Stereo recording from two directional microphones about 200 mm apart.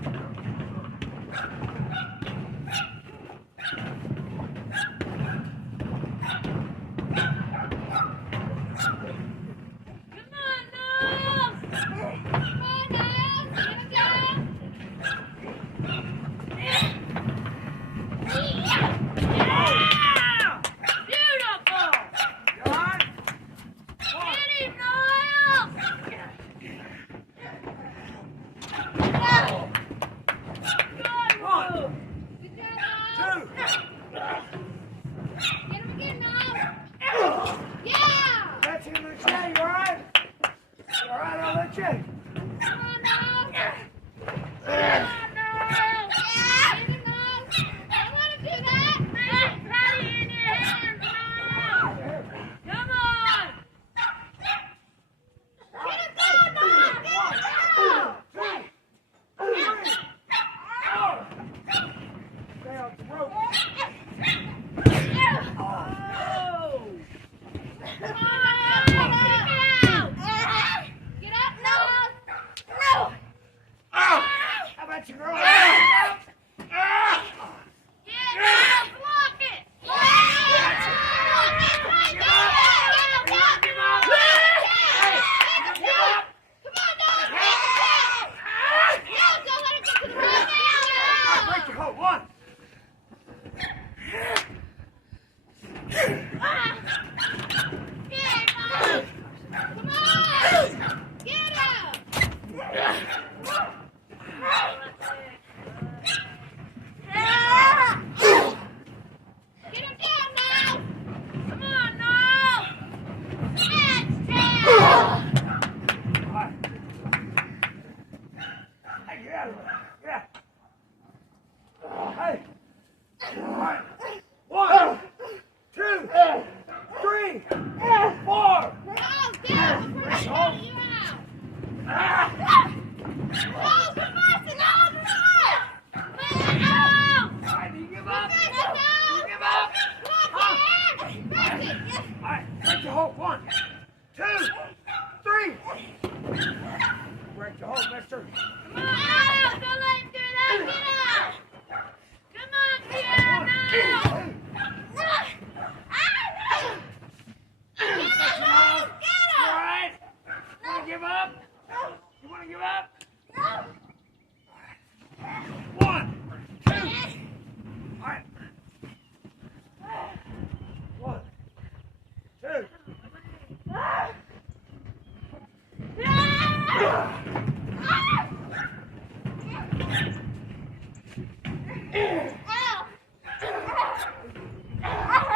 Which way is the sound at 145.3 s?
5° right (ahead or behind).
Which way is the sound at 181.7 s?
Centre (ahead or behind).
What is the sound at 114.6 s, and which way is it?
Cat, 20° right (ahead or behind).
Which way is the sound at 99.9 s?
30° left (ahead or behind).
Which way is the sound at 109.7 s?
30° left (ahead or behind).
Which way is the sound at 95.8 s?
10° left (ahead or behind).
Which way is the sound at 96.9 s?
60° left (ahead or behind).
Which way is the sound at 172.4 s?
5° right (ahead or behind).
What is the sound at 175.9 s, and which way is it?
Goat, 10° right (ahead or behind).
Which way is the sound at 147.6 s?
Centre (ahead or behind).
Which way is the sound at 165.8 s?
5° right (ahead or behind).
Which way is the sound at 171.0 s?
5° right (ahead or behind).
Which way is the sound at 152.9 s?
5° left (ahead or behind).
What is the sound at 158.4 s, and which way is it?
Run, 25° left (ahead or behind).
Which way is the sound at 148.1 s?
Centre (ahead or behind).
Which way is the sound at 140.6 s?
30° left (ahead or behind).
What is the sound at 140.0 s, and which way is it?
Laughter, 25° left (ahead or behind).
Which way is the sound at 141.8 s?
5° right (ahead or behind).